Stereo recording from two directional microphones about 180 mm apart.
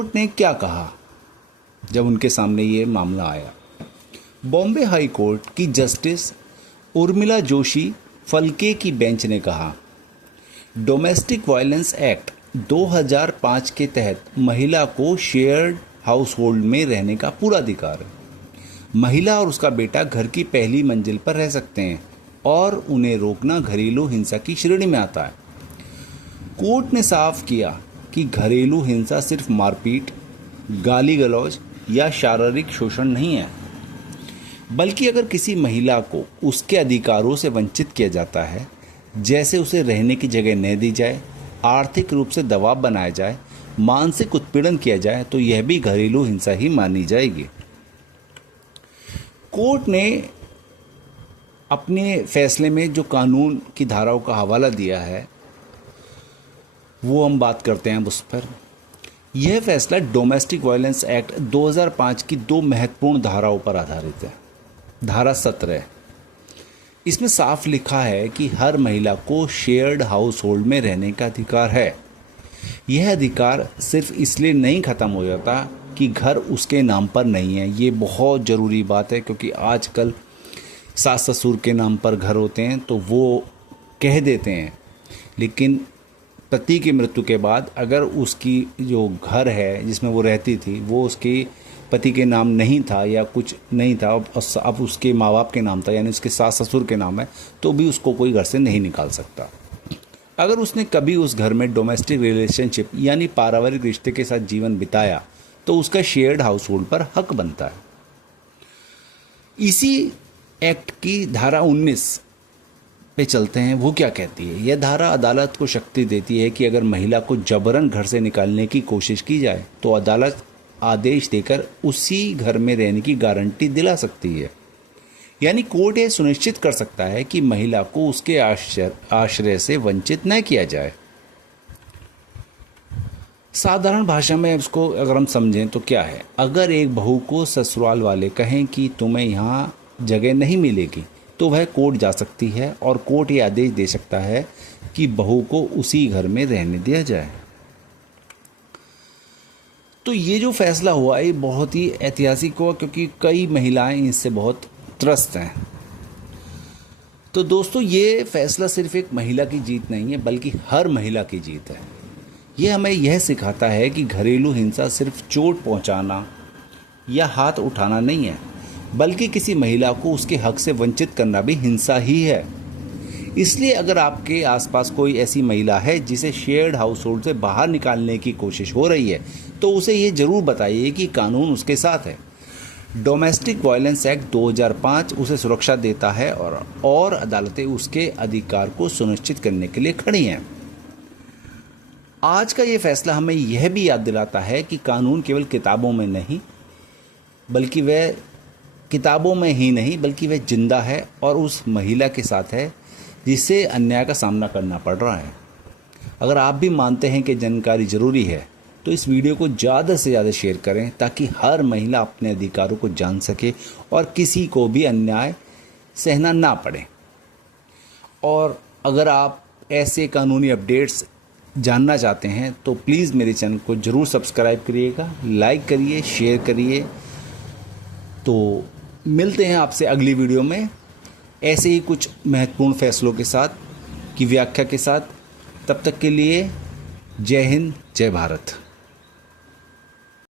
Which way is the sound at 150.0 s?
50° right (ahead or behind).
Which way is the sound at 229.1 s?
55° right (ahead or behind).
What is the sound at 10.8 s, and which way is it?
Speech, 45° right (ahead or behind).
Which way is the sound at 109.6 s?
55° right (ahead or behind).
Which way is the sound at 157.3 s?
50° right (ahead or behind).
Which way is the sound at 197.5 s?
45° right (ahead or behind).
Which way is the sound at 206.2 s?
50° right (ahead or behind).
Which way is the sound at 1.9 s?
50° right (ahead or behind).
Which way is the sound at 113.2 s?
60° right (ahead or behind).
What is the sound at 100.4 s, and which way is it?
Speech, 50° right (ahead or behind).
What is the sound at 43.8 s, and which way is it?
Speech, 45° right (ahead or behind).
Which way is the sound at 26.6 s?
45° right (ahead or behind).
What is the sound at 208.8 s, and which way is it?
Speech, 45° right (ahead or behind).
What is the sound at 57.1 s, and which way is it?
Speech, 50° right (ahead or behind).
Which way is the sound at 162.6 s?
50° right (ahead or behind).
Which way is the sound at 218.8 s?
50° right (ahead or behind).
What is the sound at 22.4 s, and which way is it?
Speech, 45° right (ahead or behind).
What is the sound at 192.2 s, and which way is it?
Speech, 55° right (ahead or behind).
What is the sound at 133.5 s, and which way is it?
Speech, 50° right (ahead or behind).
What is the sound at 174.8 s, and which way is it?
Speech, 45° right (ahead or behind).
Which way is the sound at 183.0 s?
50° right (ahead or behind).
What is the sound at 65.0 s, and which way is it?
A man's voice, 55° right (ahead or behind).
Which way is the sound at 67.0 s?
50° right (ahead or behind).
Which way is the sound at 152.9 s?
50° right (ahead or behind).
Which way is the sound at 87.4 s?
55° right (ahead or behind).